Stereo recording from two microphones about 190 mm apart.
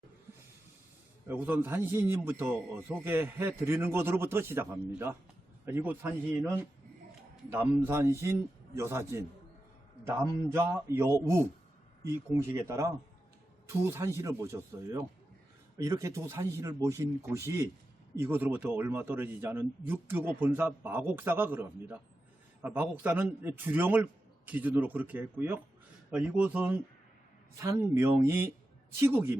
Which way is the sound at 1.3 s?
10° right (ahead or behind).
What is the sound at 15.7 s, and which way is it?
A man's voice, 15° right (ahead or behind).